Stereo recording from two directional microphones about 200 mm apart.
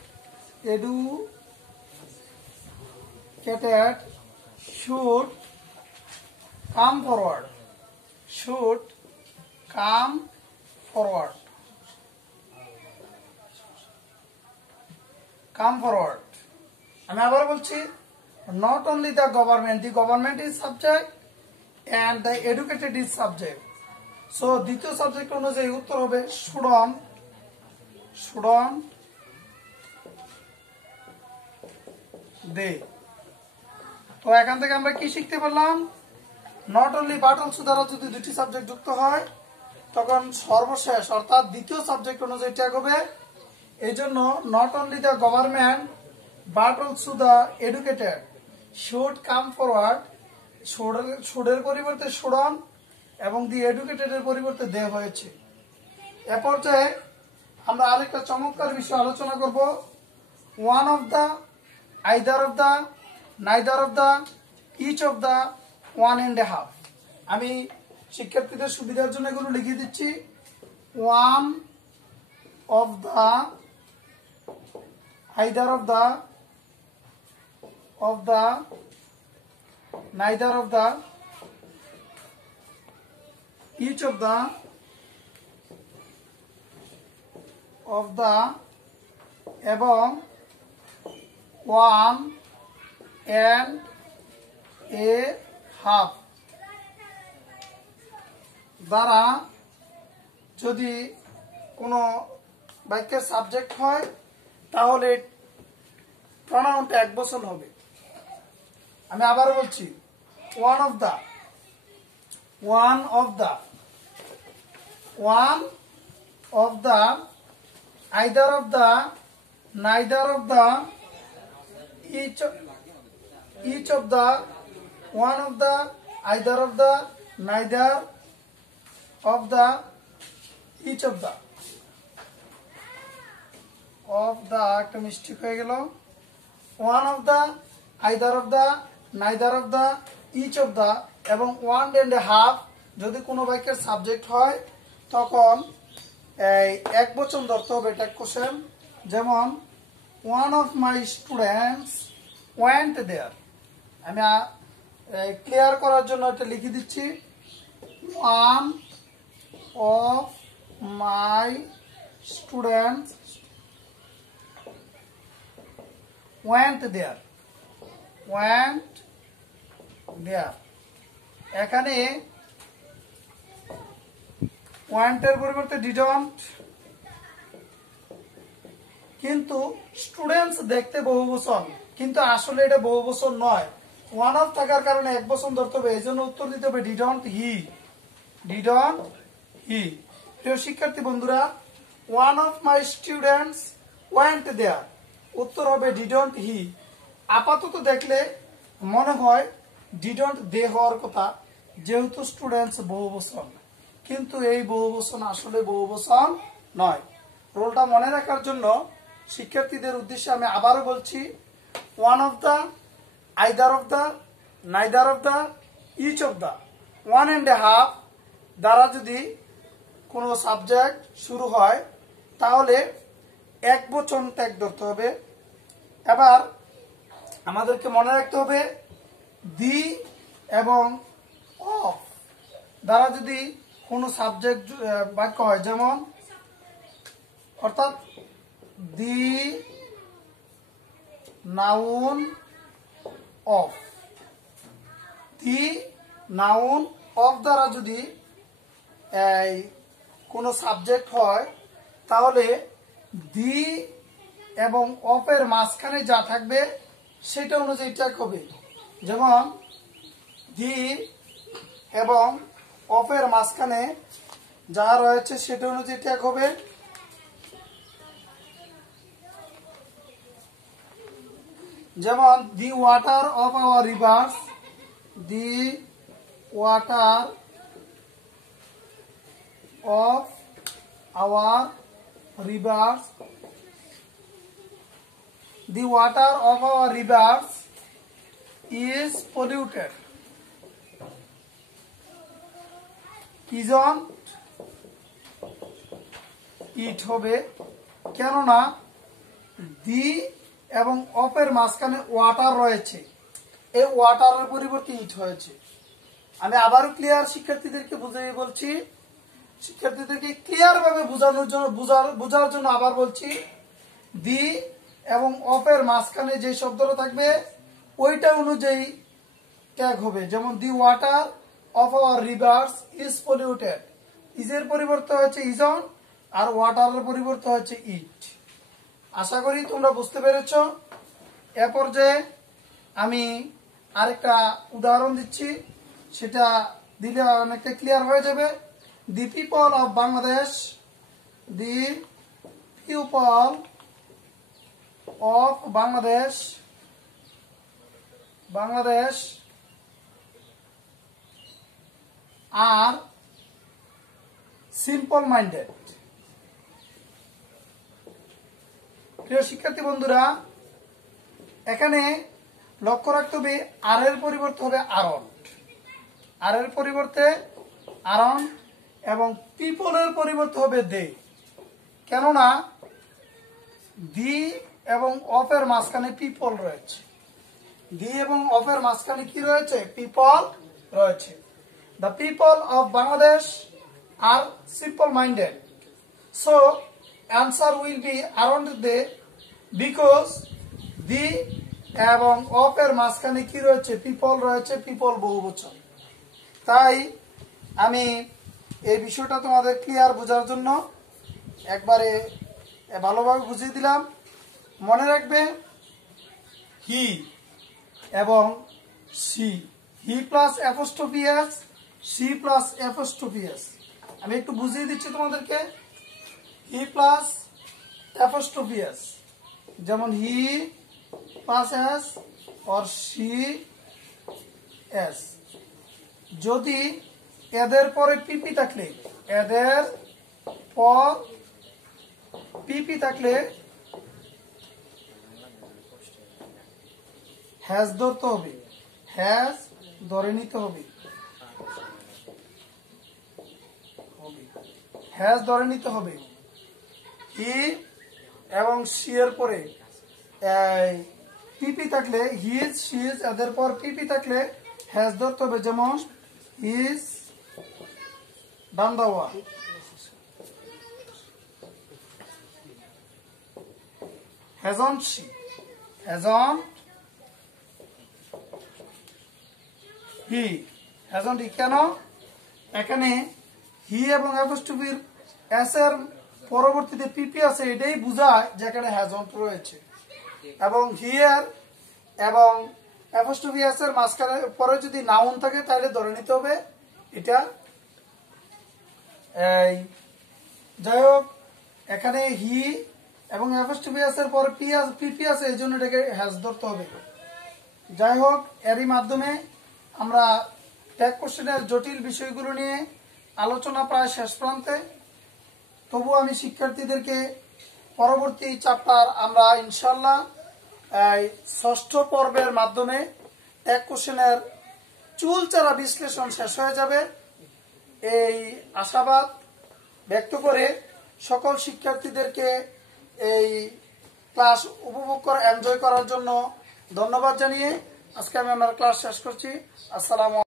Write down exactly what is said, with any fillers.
educated should come forward. Should come forward. Come forward. আমি আবার বলছি, not only the government, the government is subject and the educated is subject. So দ্বিতীয় subject অনুযায়ী উত্তর হবে shouldn't, shouldn't they. তো এখান থেকে আমরা কি শিখতে পারলাম? নট অনলি বাট অলসো দ্বারা যদি দুটি সাবজেক্ট যুক্ত হয় তখন সর্বশেষ অর্থাৎ দ্বিতীয় সাবজেক্ট অনুযায়ী ট্যাগ হবে। এই জন্য not only the government but also the educated should come forward, শুডের পরিবর্তে শুডন এবং দি এডুকেটেডের পরিবর্তে দে হয়েছে। এ পর্যায়ে আমরা আরেকটা চমৎকার বিষয় আলোচনা করব। One of the, either of the, neither of the, each of the, one and A half. আমি শিক্ষার্থীদের সুবিধার জন্য এগুলো লিখে দিচ্ছি। One of the, either of the, of the, neither of the, each of the, of the এবং one and A half দ্বারা যদি কোনো বাক্যের সাবজেক্ট হয় তাহলে প্রনাউনটা এক বচন হবে। আমি আবার বলছি, one of the, one of the, one of the, either of the, neither of the, each each of the, one of the, either of the, neither of the, each of the, of the একটা mistake হয়ে গেল। one of the, either of the, neither of the, each of the এবং one and a half যদি কোনো বাক্যের subject হয় তখন এই এক বচন ধরতে হবে। এটা কোশ্চেন, যেমন one of my students went there. আমি ক্লিয়ার করার জন্য এটা লিখে দিচ্ছি, one of my students went there, went there. এখানে ওয়েন্টের পরিবর্তে ডিডন্ট, কিন্তু স্টুডেন্টস দেখতে বহু বচন, কিন্তু আসলে এটা বহু বচন নয়। ওয়ান অফ থাকার কারণে এক বচন ধরতে হবে, এই জন্য উত্তর দিতে হবে ডিডন্ট হি, ডিডন্ট হি। প্রিয় শিক্ষার্থী বন্ধুরা, one of my students went there, উত্তর হবে ডিডন্ট হি। আপাতত দেখলে মনে হয় ডিডন্ট দে হওয়ার কথা, যেহেতু স্টুডেন্টস বহু বচন, কিন্তু এই বহু বচন আসলে বহু বচন নয়। রোলটা মনে রাখার জন্য শিক্ষার্থীদের উদ্দেশ্যে আমি আবারও বলছি, one of the, either of the, neither of the, each of the, one and A half দ্বারা যদি কোনো সাবজেক্ট শুরু হয় তাহলে এক বচন ট্যাগ ধরতে হবে। এবার আমাদেরকে মনে রাখতে হবে দি এবং অফ দ্বারা যদি কোনো সাবজেক্ট বাক্য হয়, যেমন অর্থাৎ the noun of, the noun of দ্বারা যদি এই কোনো সাবজেক্ট হয় তাহলে দি এবং অফের মাঝখানে যা থাকবে সেটা অনুযায়ী ট্যাগ হবে। যেমন দি এবং অফের মাঝখানে যা রয়েছে সেটা অনুযায়ী ট্যাগ হবে। যেমন the water of our reverse, the water of our reverse The water of our rivers is polluted. Isn't it হবে কেননা দি এবং অফের মাঝখানে ওয়াটার রয়েছে, এই ওয়াটারের পরিবর্তে ইট হয়েছে। আমি আবারও ক্লিয়ার শিক্ষার্থীদেরকে বুঝিয়ে বলছি, শিক্ষার্থীদেরকে ক্লিয়ার ভাবে বোঝানোর জন্য বোঝার জন্য আবার বলছি, দি এবং অফের মাঝখানে যে শব্দটা থাকবে ওইটা অনুযায়ী ট্যাগ হবে। যেমন the water of our reverse is polluted, ইজের পরিবর্তে হচ্ছে ইজন আর ওয়াটারের পরিবর্তে হচ্ছে ইট। আশা করি তোমরা বুঝতে পেরেছ। এ পর্যায়ে আমি আরেকটা উদাহরণ দিচ্ছি, সেটা দিলে অনেকটা ক্লিয়ার হয়ে যাবে। The people of Bangladesh, the people of Bangladesh Bangladesh R simple minded. প্রিয় শিক্ষার্থী বন্ধুরা, এখানে লক্ষ্য রাখতে হবে আর এর পরিবর্তে হবে আরন, আর এর পরিবর্তে আরন এবং পিপলের পরিবর্তে হবে দে। কেননা দি এবং অফের মাঝখানে পিপল রয়েছে, দি এবং অফের মাঝখানে কি রয়েছে? পিপল রয়েছে। The people of Bangladesh R simple minded, so answer will be around the because the এবং অফ এর মাঝখানে কি রয়েছে? পিপল রয়েছে, পিপল বহুবচন। তাই আমি এই বিষয়টা তোমাদের ক্লিয়ার বোঝার জন্য একবারে ভালোভাবে বুঝিয়ে দিলাম। মনে রাখবে হি এবং সি, হি plus apostrophe S, C plus apostrophe S. আমি একটু বুঝিয়ে দিচ্ছি তোমাদেরকে। হি প্লাস অ্যাপোস্ট্রফি এস, যেমন হি প্লাস এস और সি এস। যদি এদের পরে পিপি থাকলে, এদের পর পিপি থাকলে হ্যাজ ধরতে হবে, হ্যাজ ধরে নিতে হবে, হ্যাজ ধরে নিতে হবে। হি এবং সি এর পরে পিপি থাকলে, হিজ সিজ এদের পর পিপি থাকলে হ্যাজ ধরতে হবে। যেমন his done the wall, hasn't she, hasn't he, hasn't হি। কেন? এখানে হি এবং অ্যাপোস্ট্রফির এস এর পরবর্তীতে পিপি আছে, এটাই বোঝায় যে এখানে হ্যাজন্ট রয়েছে। এবং হিয়ার এবং অ্যাপোস্ট্রফি এস এর মাঝখানে পরে যদি নাউন থাকে তাহলে ধরে নিতে হবে এটা। এই যাই হোক, এখানে হি এবং অ্যাপোস্ট্রফি এস এর পরে পিপি আছে, এই জন্য এটাকে হ্যাজ ধরতে হবে। যাই হোক, এরই মাধ্যমে আমরা ট্যাগ কোশ্চেনের জটিল বিষয়গুলো নিয়ে আলোচনা প্রায় শেষ প্রান্তে। তবু আমি শিক্ষার্থীদেরকে পরবর্তী চ্যাপ্টার আমরা ইনশাল্লাহ ষষ্ঠ পর্বের মাধ্যমে ট্যাগ কোশ্চেনের চুলচারা বিশ্লেষণ শেষ হয়ে যাবে এই আশাবাদ ব্যক্ত করে সকল শিক্ষার্থীদেরকে এই ক্লাস উপভোগ করে এনজয় করার জন্য ধন্যবাদ জানিয়ে আজকে আমি আমার ক্লাস শেষ করছি। আসসালামু আলাইকুম।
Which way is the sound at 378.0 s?
30° right (ahead or behind).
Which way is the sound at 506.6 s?
15° right (ahead or behind).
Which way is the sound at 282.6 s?
10° right (ahead or behind).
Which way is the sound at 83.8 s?
10° right (ahead or behind).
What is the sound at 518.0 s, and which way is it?
A woman's voice, 10° right (ahead or behind).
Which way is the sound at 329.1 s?
25° right (ahead or behind).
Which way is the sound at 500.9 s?
10° right (ahead or behind).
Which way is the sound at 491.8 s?
20° right (ahead or behind).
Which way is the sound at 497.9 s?
15° right (ahead or behind).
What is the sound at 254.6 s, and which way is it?
Speech, 10° right (ahead or behind).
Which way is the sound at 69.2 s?
20° right (ahead or behind).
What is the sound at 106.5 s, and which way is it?
A woman's voice, 10° right (ahead or behind).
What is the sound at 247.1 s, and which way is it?
Speech, 25° right (ahead or behind).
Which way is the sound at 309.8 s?
20° right (ahead or behind).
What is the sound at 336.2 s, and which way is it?
A woman's voice, 15° right (ahead or behind).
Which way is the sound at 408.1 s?
15° right (ahead or behind).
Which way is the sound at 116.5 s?
15° right (ahead or behind).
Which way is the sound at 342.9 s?
15° right (ahead or behind).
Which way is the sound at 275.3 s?
15° right (ahead or behind).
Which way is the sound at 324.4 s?
10° right (ahead or behind).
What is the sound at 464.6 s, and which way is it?
A woman's voice, 10° right (ahead or behind).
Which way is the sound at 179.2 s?
10° right (ahead or behind).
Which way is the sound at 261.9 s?
20° right (ahead or behind).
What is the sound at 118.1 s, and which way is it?
Speech, 10° right (ahead or behind).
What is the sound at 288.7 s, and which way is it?
Speech, 5° right (ahead or behind).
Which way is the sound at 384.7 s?
15° right (ahead or behind).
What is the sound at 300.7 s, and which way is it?
Speech, 10° right (ahead or behind).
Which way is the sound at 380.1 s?
5° right (ahead or behind).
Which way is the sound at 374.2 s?
Centre (ahead or behind).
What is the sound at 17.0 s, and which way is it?
Speech, 10° right (ahead or behind).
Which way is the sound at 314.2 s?
15° right (ahead or behind).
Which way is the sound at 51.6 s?
10° right (ahead or behind).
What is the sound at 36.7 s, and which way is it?
Speech, 15° right (ahead or behind).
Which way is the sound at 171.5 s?
5° right (ahead or behind).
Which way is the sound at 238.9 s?
15° right (ahead or behind).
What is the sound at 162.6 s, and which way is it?
Speech, 10° right (ahead or behind).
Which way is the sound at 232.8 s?
5° right (ahead or behind).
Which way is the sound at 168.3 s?
5° right (ahead or behind).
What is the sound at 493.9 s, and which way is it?
Speech, 15° right (ahead or behind).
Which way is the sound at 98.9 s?
20° right (ahead or behind).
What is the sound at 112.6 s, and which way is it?
A woman's voice, 15° right (ahead or behind).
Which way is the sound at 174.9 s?
10° right (ahead or behind).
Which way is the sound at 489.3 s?
10° right (ahead or behind).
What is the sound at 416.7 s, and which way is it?
A woman's voice, 25° right (ahead or behind).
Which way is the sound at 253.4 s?
15° right (ahead or behind).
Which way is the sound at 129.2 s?
15° right (ahead or behind).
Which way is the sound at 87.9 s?
15° right (ahead or behind).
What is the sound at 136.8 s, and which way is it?
Speech, 10° right (ahead or behind).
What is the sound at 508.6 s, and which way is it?
A woman's voice, 20° right (ahead or behind).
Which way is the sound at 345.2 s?
15° right (ahead or behind).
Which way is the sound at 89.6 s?
10° right (ahead or behind).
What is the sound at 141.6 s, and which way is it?
Speech, 10° right (ahead or behind).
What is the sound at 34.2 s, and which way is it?
Speech, 5° right (ahead or behind).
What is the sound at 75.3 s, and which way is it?
A woman's voice, 15° right (ahead or behind).